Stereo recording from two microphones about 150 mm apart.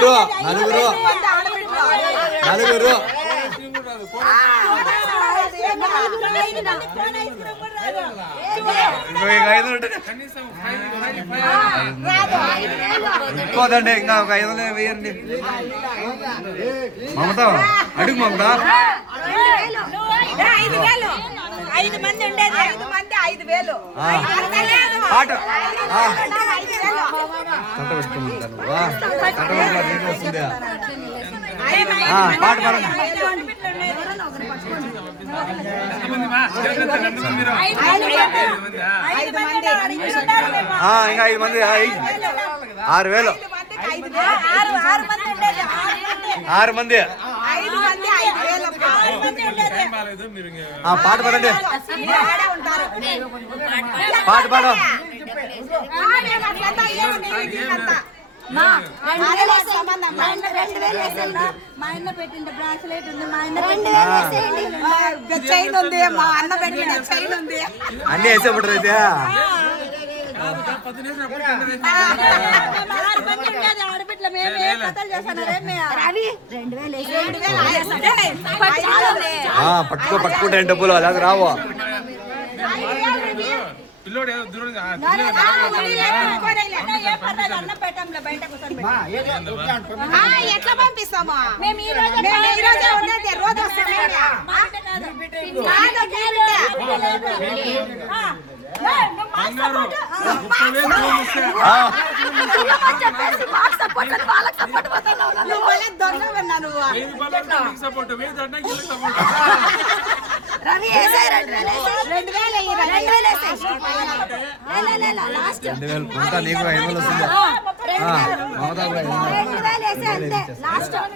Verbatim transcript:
నలుగురు నలుగురు ఇంకోదండి ఇంకా ఒక ఐదు వందలు వేయండి మమత అడుగు మమత ఐదు మంది ఉండేది ఐదు మంది ఐదు వేలు పాట కంట పెట్టుకుంటాను వస్తుందా పాట పాడండి ఇంకా ఐదు మంది ఆరు వేలు ఆరు మంది పాట పాడండి పాట పాడ మా అన్న పెట్టిన బ్రాస్లెట్ ఉంది మా అన్న చైన్ ఉంది మా అన్న పెట్టిన చైన్ ఉంది అన్ని వేసేపడరు అయితే ఆడపిట్ల మేము ఏ కథలు చేస్తాను రవి రెండు వేలు పట్టుకో పట్టుకుంటే డబ్బులు అలాగే రావు పిల్లోడు ఏదో దూరంగా ఎట్లా పంపిస్తామా మేము ఈ రోజు ఈ రోజే ఉండేది రోజు వస్తాం రవి రెండు వేలు రెండు వేలు లాస్ట్ రెండు వేలు నీకు ఐదు వేలు వస్తుంది లాస్ట్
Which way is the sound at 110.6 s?
90° right.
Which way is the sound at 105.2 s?
45° right (ahead or behind).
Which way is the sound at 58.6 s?
45° right (ahead or behind).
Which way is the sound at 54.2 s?
10° right (ahead or behind).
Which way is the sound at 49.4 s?
60° left (ahead or behind).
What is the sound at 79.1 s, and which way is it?
Speech, 10° right (ahead or behind).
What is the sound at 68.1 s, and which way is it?
Speech, 10° right (ahead or behind).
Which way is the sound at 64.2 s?
55° right (ahead or behind).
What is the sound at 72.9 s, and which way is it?
Speech, 30° left (ahead or behind).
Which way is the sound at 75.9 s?
55° right (ahead or behind).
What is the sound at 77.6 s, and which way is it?
Speech, 40° right (ahead or behind).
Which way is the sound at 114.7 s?
40° right (ahead or behind).